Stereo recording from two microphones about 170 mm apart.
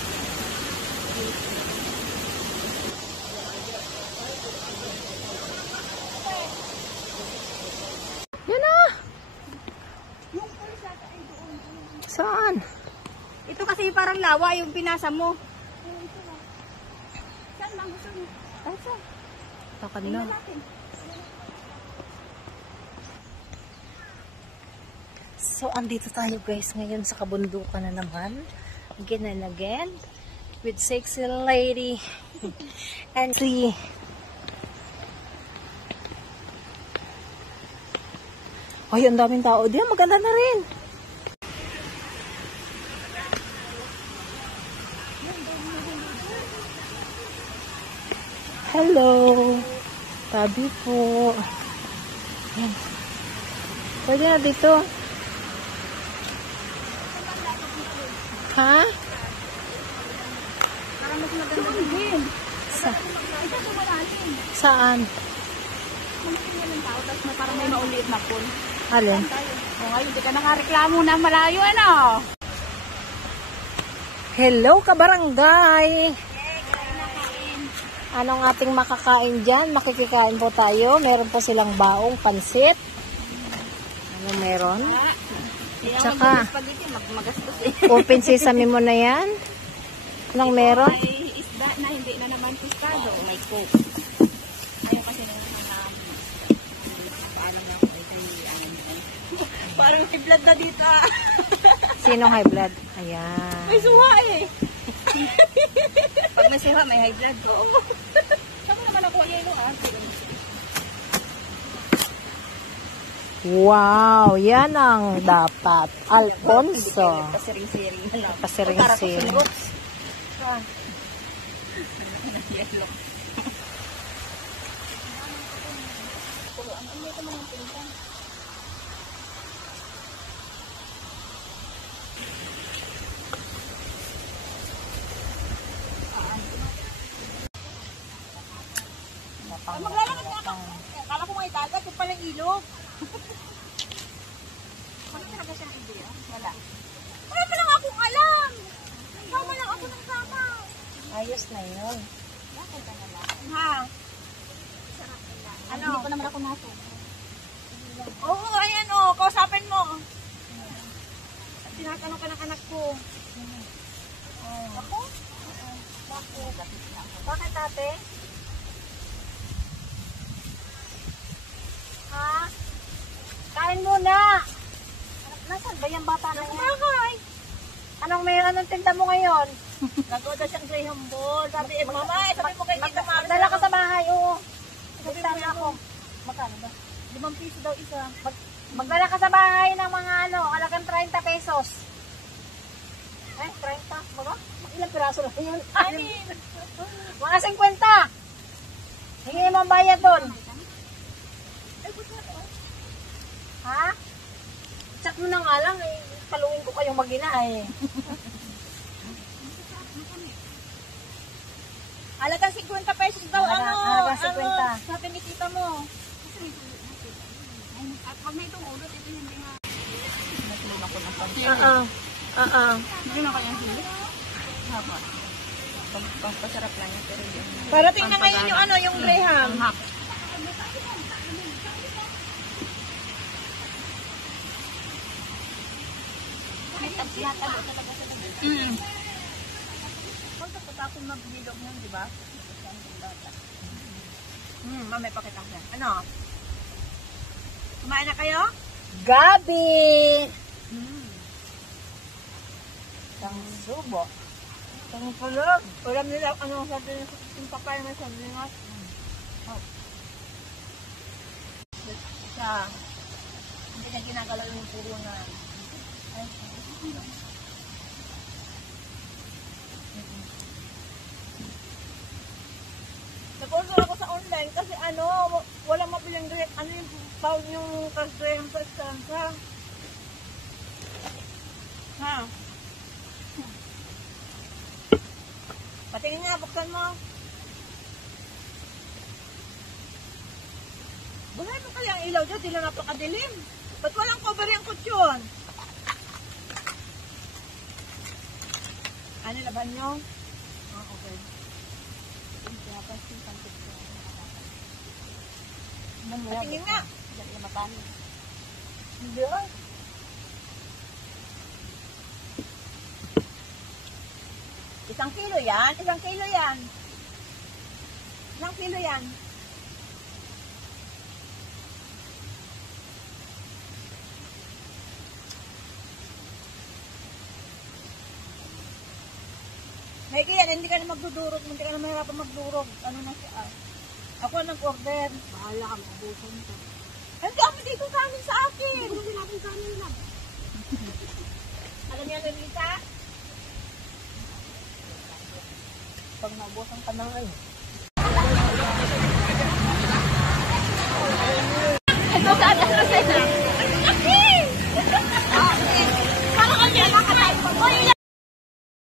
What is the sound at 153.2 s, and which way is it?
Speech, 5° right (ahead or behind).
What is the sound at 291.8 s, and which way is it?
Speech, 15° right (ahead or behind).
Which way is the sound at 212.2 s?
10° right (ahead or behind).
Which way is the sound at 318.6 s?
15° right (ahead or behind).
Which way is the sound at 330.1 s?
15° right (ahead or behind).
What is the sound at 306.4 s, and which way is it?
Speech, 15° right (ahead or behind).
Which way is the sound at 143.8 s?
Centre (ahead or behind).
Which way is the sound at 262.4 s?
15° right (ahead or behind).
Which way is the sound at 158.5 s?
10° right (ahead or behind).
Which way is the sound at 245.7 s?
10° right (ahead or behind).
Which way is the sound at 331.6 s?
15° right (ahead or behind).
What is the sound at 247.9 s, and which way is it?
Speech, 10° right (ahead or behind).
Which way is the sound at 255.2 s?
10° right (ahead or behind).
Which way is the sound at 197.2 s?
10° right (ahead or behind).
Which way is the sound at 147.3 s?
10° right (ahead or behind).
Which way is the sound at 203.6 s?
10° right (ahead or behind).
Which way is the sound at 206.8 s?
10° right (ahead or behind).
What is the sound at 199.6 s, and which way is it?
Speech, 10° right (ahead or behind).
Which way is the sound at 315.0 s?
15° right (ahead or behind).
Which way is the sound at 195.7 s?
10° right (ahead or behind).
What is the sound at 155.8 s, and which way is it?
Speech, 15° right (ahead or behind).